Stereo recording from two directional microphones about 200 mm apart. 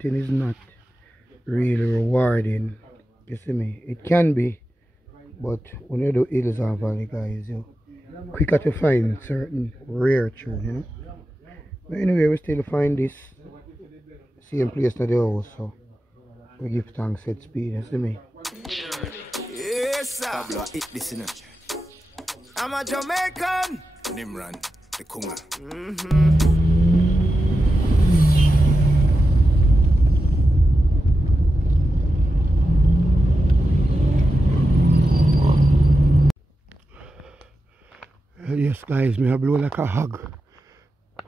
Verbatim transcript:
thing is not really rewarding. You see me? It can be, but when you do Hills and Valley, guys, you're quicker to find certain rare tune, you know. But anyway, we still find this same place in the house, so we give thanks at speed, you see me? Yes, sir. Pablo, eat this, you know. I'm a Jamaican. Nimran, the Kunga. Mm-hmm. Yes, guys, me I blow like a hog.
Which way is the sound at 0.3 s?
5° right (ahead or behind).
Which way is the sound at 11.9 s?
5° left (ahead or behind).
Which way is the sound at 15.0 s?
15° left (ahead or behind).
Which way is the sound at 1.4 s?
5° left (ahead or behind).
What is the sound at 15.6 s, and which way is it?
Speech, 5° left (ahead or behind).